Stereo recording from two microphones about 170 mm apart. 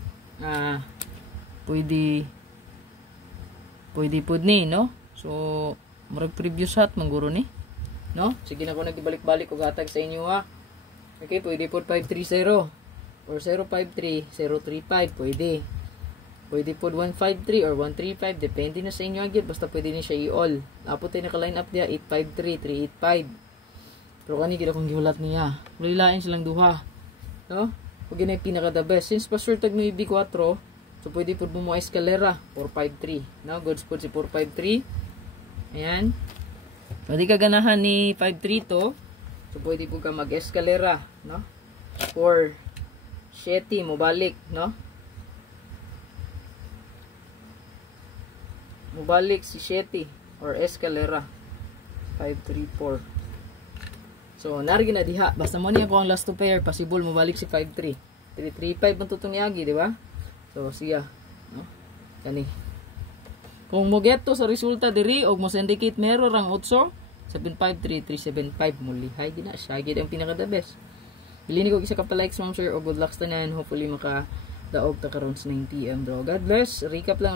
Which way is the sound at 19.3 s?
30° right (ahead or behind).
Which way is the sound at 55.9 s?
40° right (ahead or behind).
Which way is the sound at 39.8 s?
25° right (ahead or behind).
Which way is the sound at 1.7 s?
40° right (ahead or behind).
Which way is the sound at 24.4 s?
30° right (ahead or behind).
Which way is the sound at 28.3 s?
25° right (ahead or behind).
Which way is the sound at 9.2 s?
25° right (ahead or behind).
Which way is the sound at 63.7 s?
35° right (ahead or behind).